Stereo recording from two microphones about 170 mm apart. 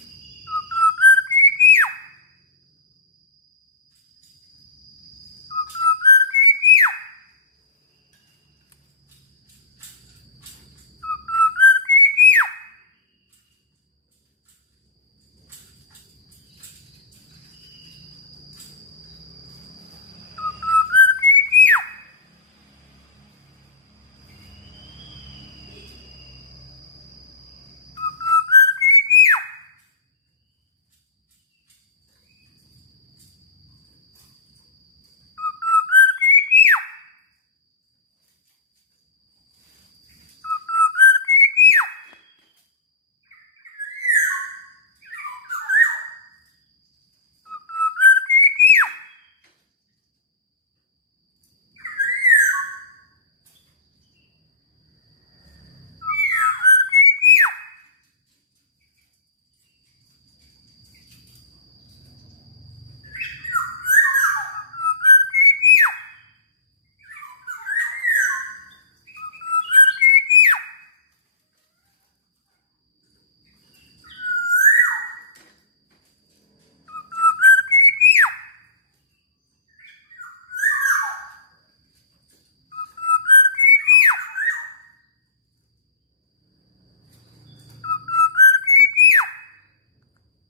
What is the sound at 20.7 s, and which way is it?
Whistling, 10° left (ahead or behind).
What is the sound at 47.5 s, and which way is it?
Whistle, 10° left (ahead or behind).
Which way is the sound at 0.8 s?
10° left (ahead or behind).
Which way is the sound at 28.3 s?
20° left (ahead or behind).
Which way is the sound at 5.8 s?
20° left (ahead or behind).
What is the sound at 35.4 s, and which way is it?
Whistle, 10° left (ahead or behind).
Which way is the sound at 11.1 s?
10° left (ahead or behind).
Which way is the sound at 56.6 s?
15° left (ahead or behind).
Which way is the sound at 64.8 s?
20° left (ahead or behind).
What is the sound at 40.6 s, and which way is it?
Whistle, 10° left (ahead or behind).